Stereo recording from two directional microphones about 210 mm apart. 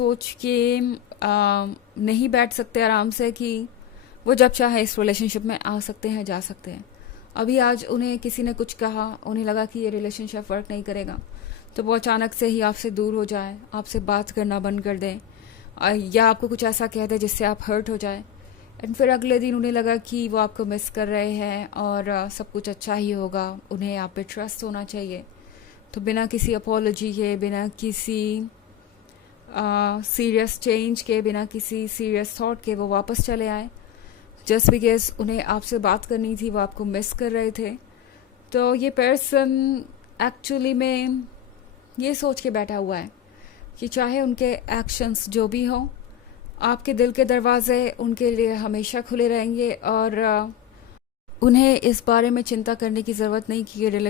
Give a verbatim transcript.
सोच के आ, नहीं बैठ सकते आराम से कि वो जब चाहे इस रिलेशनशिप में आ सकते हैं, जा सकते हैं। अभी आज उन्हें किसी ने कुछ कहा, उन्हें लगा कि ये रिलेशनशिप वर्क नहीं करेगा, तो वो अचानक से ही आपसे दूर हो जाए, आपसे बात करना बंद कर दें, या आपको कुछ ऐसा कह दे जिससे आप हर्ट हो जाए। एंड फिर अगले दिन उन्हें लगा कि वो आपको मिस कर रहे हैं और सब कुछ अच्छा ही होगा, उन्हें आप पे ट्रस्ट होना चाहिए। तो बिना किसी अपॉलॉजी के, बिना किसी सीरियस चेंज के, बिना किसी सीरियस थॉट के वो वापस चले आए, जस्ट बिकॉज उन्हें आपसे बात करनी थी, वो आपको मिस कर रहे थे। तो ये पर्सन एक्चुअली में ये सोच के बैठा हुआ है कि चाहे उनके एक्शंस जो भी हों, आपके दिल के दरवाजे उनके लिए हमेशा खुले रहेंगे और उन्हें इस बारे में चिंता करने की ज़रूरत नहीं कि ये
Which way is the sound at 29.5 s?
50° left (ahead or behind).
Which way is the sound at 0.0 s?
50° left (ahead or behind).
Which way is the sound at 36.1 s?
45° left (ahead or behind).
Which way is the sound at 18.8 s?
45° left (ahead or behind).